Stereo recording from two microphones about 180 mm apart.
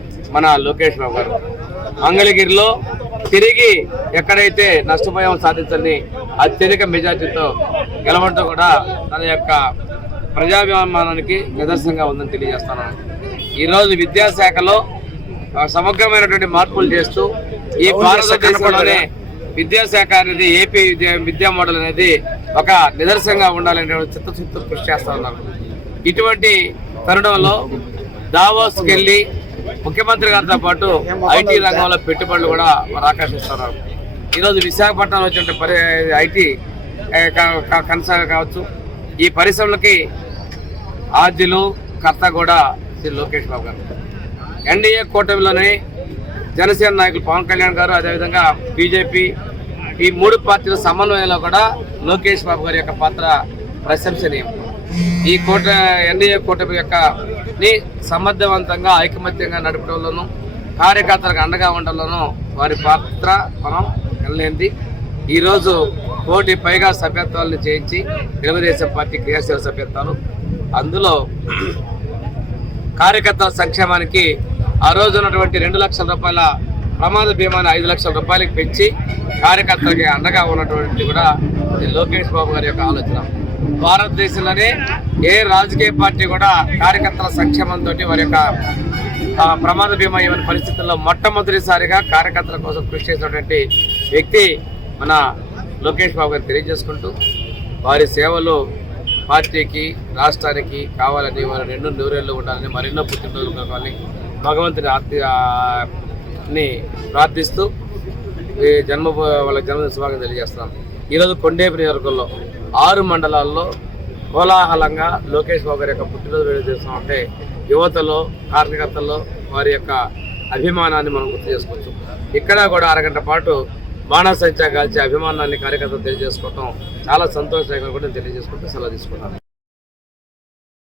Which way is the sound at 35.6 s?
10° left (ahead or behind).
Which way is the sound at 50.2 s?
10° right (ahead or behind).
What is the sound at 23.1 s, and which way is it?
Speech, 10° left (ahead or behind).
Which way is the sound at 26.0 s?
10° left (ahead or behind).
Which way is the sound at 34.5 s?
10° right (ahead or behind).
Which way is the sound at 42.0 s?
5° left (ahead or behind).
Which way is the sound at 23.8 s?
10° left (ahead or behind).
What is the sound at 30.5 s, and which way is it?
Speech, 15° right (ahead or behind).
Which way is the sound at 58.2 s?
5° right (ahead or behind).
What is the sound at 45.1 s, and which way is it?
Speech, 5° right (ahead or behind).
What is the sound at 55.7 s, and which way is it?
Speech, 5° right (ahead or behind).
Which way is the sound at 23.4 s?
15° right (ahead or behind).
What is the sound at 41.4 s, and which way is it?
Speech, 10° right (ahead or behind).